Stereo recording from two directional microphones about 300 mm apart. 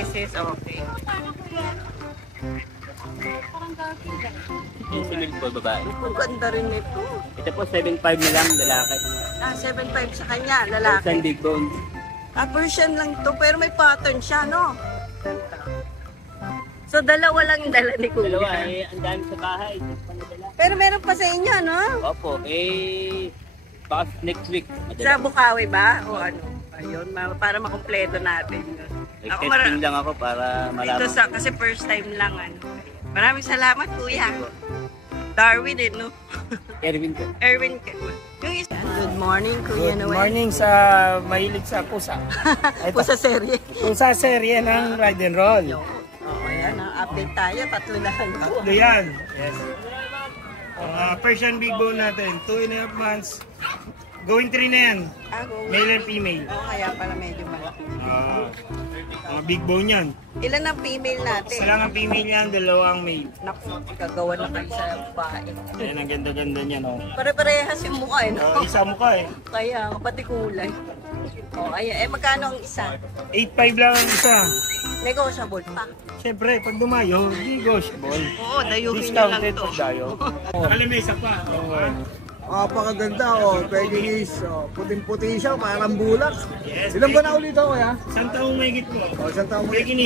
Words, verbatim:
This is okay. Parang gagawin dyan. Yung sunod po, babae. Ang ganda rin ito. Ito po, seven five na lang, lalaki. Ah, seven five sa kanya, lalaki. Persian big bone. Ah, Persian lang to, pero may pattern siya, no? So, dalawa lang yung dala ni Kuya. Dalawa, eh, ang dami sa bahay. Pero meron pa sa inyo, no? Opo, eh, baka next week. Madala. Sa Bukawi ba? O ano? Ayun, para makumpleto natin. Ako testing lang ako para malaman. Dito sa, kasi first time lang, ano. Maraming salamat, Kuya. Darwin din, no? Erwin ka. Erwin ka. Good morning, Kuya Noel. Good morning sa mahilig sa pusa. Pusa serye. Pusa serye ng Ride and Roll. Oo, yan. Update tayo. Tatlo na lang. Tatlo yan. Yes. Uh, Persian big bone natin. Two and a half months. Going three na yan. Ah, going. Male and female. Oo, kaya pala medyo malaki. Uh, mga big bone yan. Ilan ang female natin? Isa lang ang female yan, dalawang male. Naku, ikagawa na kayo sa babae. Ayan, ang ganda-ganda niya, no? Pare-parehas yung mukha, eh, no? Uh, isa mukha, eh. Kaya, pati kulay. O, oh, ayan. Eh, magkano ang isa? eight five lang ang isa. Negotiable pa. Siyempre, pag dumayo, negotiable. Oo, dayuhin nyo lang to. Alam mo, isa pa. Oo. Ah, pakaganda, oh. Pwede is, oh. Puting-puti siya, parang bulak. Yes. Ilan ba na ulit ako, ya? Isang taong may higit mo. Oh, isang taong may higit.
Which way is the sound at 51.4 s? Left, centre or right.
Left.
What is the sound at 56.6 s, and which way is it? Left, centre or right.
Speech, centre.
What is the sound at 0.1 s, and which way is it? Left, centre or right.
Speech, centre.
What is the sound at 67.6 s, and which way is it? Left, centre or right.
Music, centre.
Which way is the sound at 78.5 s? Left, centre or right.
Centre.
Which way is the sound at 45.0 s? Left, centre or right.
Left.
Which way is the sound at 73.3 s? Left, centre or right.
Left.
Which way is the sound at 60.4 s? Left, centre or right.
Centre.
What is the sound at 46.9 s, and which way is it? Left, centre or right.
Speech, centre.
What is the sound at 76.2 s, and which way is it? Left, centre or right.
Speech, left.